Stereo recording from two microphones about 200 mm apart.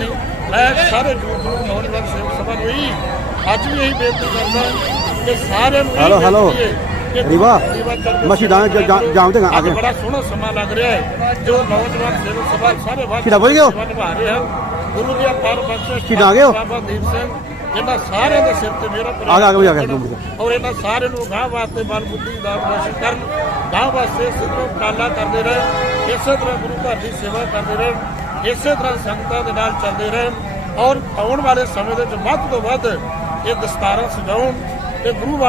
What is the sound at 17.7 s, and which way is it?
Speech, 5° left (ahead or behind).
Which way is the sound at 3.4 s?
Centre (ahead or behind).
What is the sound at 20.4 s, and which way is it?
Speech, centre (ahead or behind).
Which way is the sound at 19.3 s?
20° right (ahead or behind).